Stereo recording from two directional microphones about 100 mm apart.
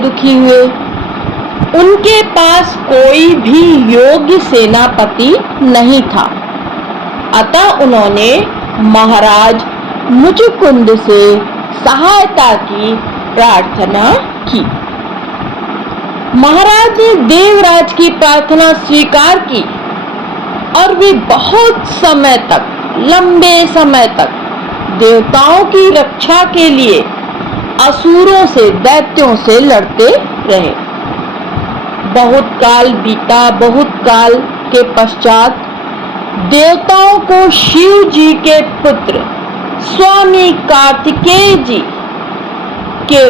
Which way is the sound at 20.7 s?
55° right (ahead or behind).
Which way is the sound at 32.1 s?
70° right (ahead or behind).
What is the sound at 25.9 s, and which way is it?
A woman's voice, 70° right (ahead or behind).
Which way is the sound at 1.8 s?
85° right.